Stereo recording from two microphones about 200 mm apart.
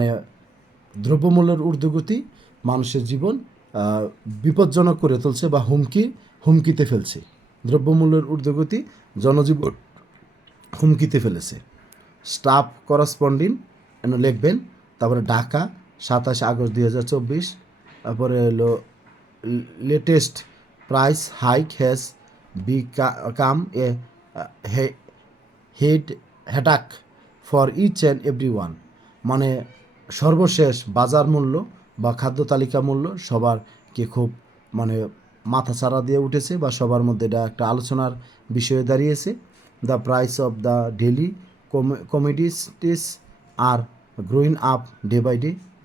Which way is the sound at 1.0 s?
20° right (ahead or behind).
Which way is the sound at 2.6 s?
35° right (ahead or behind).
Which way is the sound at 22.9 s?
15° right (ahead or behind).